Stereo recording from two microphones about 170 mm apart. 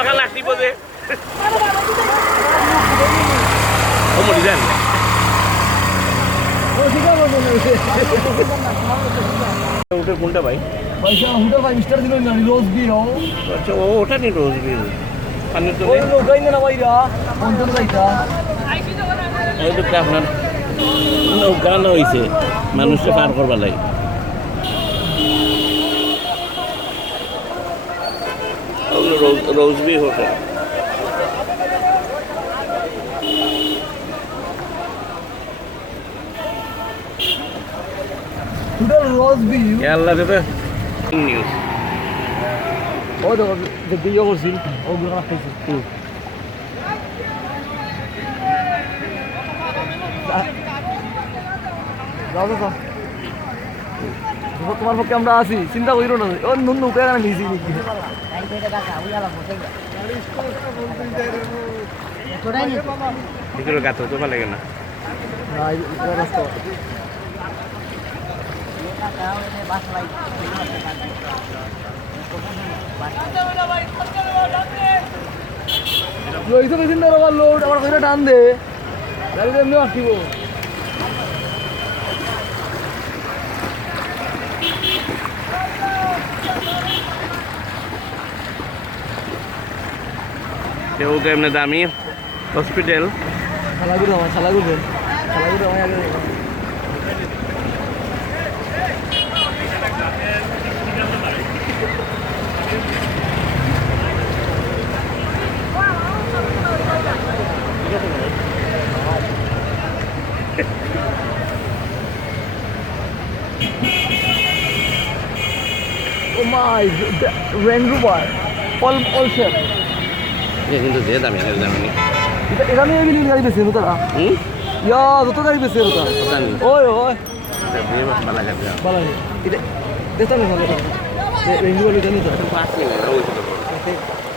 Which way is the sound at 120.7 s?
25° left (ahead or behind).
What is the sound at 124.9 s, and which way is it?
Speech, 25° left (ahead or behind).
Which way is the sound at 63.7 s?
10° right (ahead or behind).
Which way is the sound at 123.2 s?
20° right (ahead or behind).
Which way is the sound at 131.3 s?
30° left (ahead or behind).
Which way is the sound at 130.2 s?
55° left (ahead or behind).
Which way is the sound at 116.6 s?
30° left (ahead or behind).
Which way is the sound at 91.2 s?
10° right (ahead or behind).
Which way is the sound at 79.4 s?
40° left (ahead or behind).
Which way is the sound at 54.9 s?
15° left (ahead or behind).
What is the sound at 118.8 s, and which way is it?
A woman's voice, 10° right (ahead or behind).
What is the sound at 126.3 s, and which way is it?
Speech, 30° left (ahead or behind).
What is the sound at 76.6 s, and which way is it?
A man's voice, 40° left (ahead or behind).